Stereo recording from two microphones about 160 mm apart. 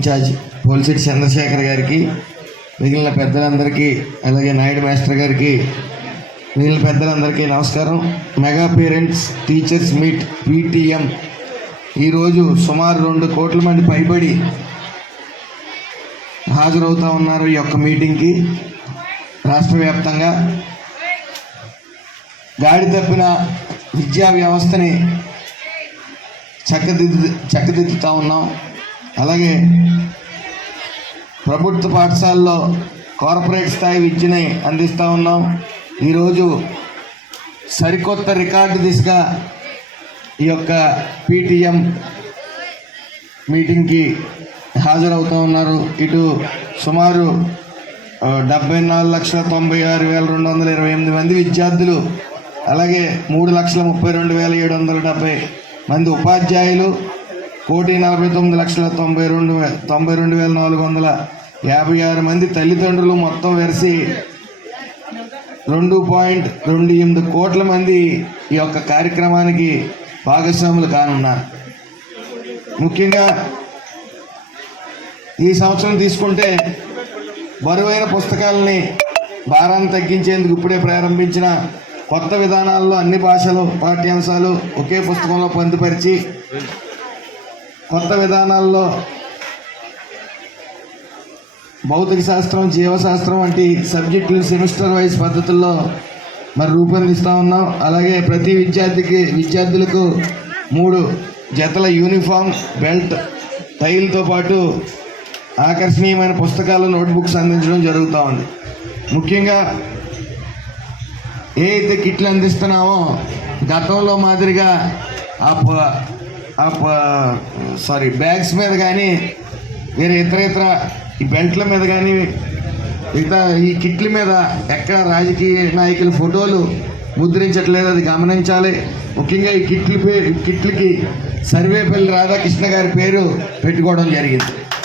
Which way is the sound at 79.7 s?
50° right (ahead or behind).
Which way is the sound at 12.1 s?
40° right (ahead or behind).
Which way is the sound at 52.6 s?
60° right (ahead or behind).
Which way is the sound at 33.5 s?
40° right (ahead or behind).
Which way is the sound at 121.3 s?
55° right (ahead or behind).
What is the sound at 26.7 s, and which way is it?
A man's voice, 60° right (ahead or behind).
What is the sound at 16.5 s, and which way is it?
A man's voice, 45° right (ahead or behind).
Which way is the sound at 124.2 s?
50° right (ahead or behind).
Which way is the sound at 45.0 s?
55° right (ahead or behind).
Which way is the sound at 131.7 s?
50° right (ahead or behind).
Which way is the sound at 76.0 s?
40° right (ahead or behind).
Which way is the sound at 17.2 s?
60° right (ahead or behind).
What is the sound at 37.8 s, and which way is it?
A man's voice, 35° right (ahead or behind).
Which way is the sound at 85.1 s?
40° right (ahead or behind).